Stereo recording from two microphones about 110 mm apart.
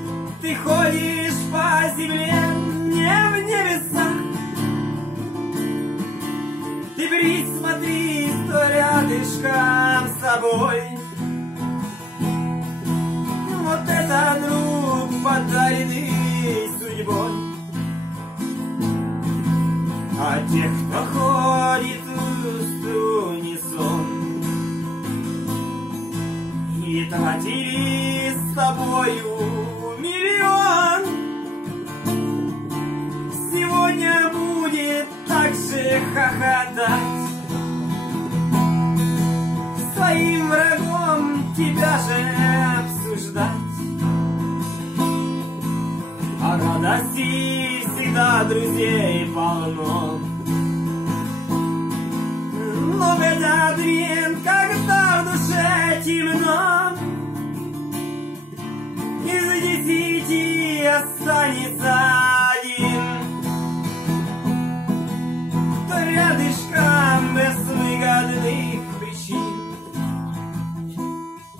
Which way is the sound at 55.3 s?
20° right (ahead or behind).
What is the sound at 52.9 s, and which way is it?
Music, 25° right (ahead or behind).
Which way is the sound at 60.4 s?
20° right (ahead or behind).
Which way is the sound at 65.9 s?
25° right (ahead or behind).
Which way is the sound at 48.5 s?
20° right (ahead or behind).